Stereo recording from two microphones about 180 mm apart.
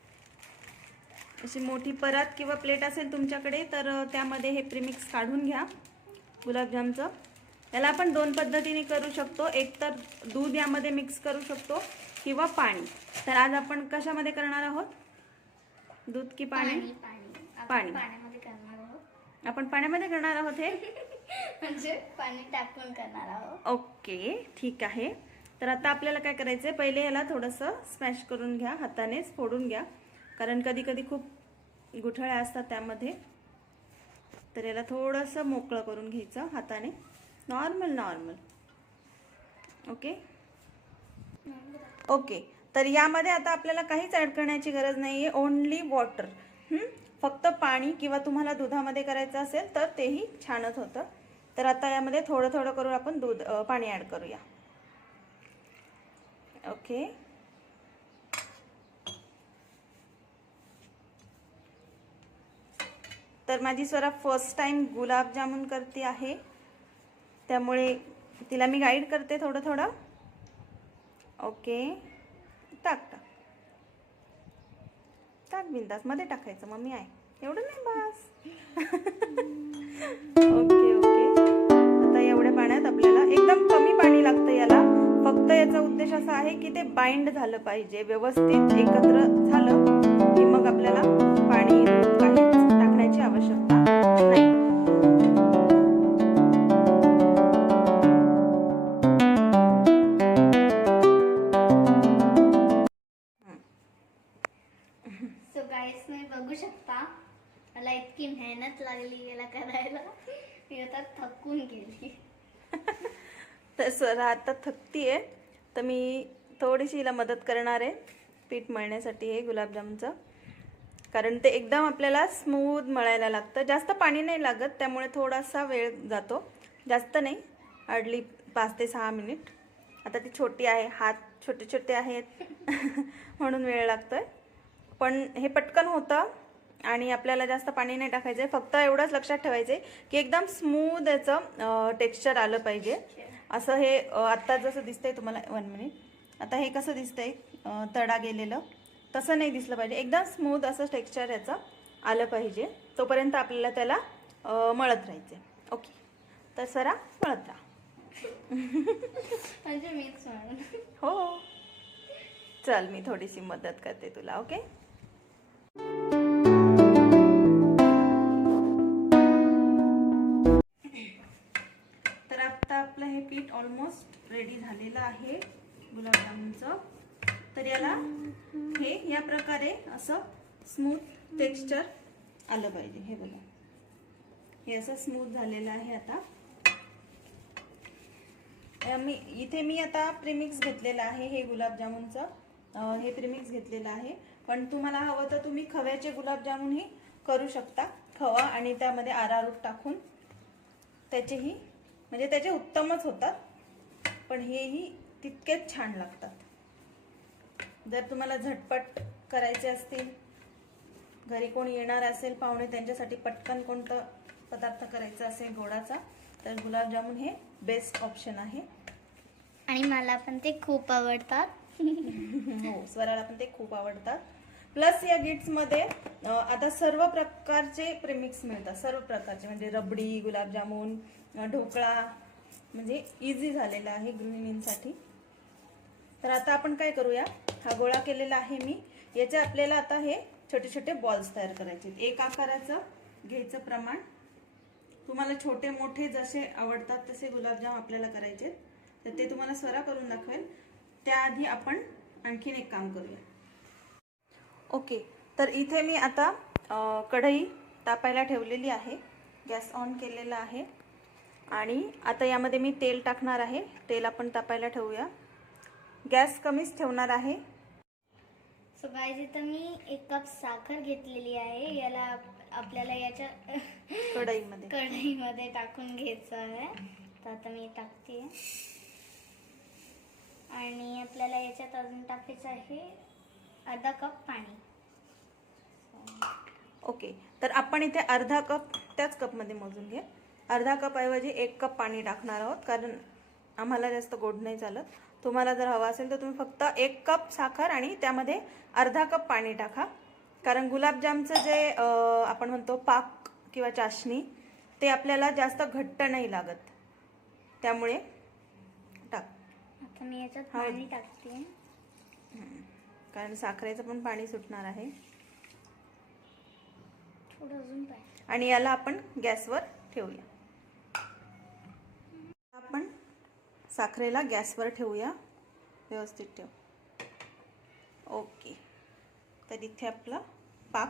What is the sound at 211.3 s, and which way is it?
A woman's voice, 55° left (ahead or behind).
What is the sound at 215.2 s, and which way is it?
A woman's voice, 55° left (ahead or behind).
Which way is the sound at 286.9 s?
10° right (ahead or behind).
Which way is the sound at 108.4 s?
30° left (ahead or behind).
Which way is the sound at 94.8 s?
Centre (ahead or behind).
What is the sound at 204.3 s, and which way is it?
A woman's voice, 55° left (ahead or behind).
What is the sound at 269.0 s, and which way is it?
A woman's voice, 35° left (ahead or behind).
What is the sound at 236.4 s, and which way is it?
A woman's voice, 55° left (ahead or behind).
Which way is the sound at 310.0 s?
45° left (ahead or behind).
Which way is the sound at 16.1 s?
5° right (ahead or behind).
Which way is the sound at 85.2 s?
5° right (ahead or behind).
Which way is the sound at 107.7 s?
50° left (ahead or behind).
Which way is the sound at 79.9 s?
Centre (ahead or behind).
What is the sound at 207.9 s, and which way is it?
A woman's voice, 55° left (ahead or behind).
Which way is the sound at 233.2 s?
65° left (ahead or behind).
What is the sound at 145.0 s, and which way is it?
A woman's voice, centre (ahead or behind).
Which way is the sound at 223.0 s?
50° left (ahead or behind).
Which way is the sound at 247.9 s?
70° left (ahead or behind).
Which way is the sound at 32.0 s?
10° right (ahead or behind).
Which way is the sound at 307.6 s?
10° right (ahead or behind).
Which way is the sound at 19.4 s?
10° right (ahead or behind).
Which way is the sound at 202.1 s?
50° left (ahead or behind).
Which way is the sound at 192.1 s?
40° left (ahead or behind).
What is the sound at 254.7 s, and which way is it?
A woman's voice, 20° right (ahead or behind).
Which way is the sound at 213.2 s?
60° left (ahead or behind).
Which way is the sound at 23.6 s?
5° right (ahead or behind).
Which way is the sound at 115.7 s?
Centre (ahead or behind).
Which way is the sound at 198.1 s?
35° left (ahead or behind).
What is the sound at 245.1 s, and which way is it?
Speech, 60° left (ahead or behind).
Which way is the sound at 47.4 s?
Centre (ahead or behind).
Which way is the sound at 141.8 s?
5° right (ahead or behind).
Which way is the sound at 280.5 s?
35° left (ahead or behind).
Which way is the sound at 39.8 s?
10° right (ahead or behind).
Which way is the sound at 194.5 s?
55° left (ahead or behind).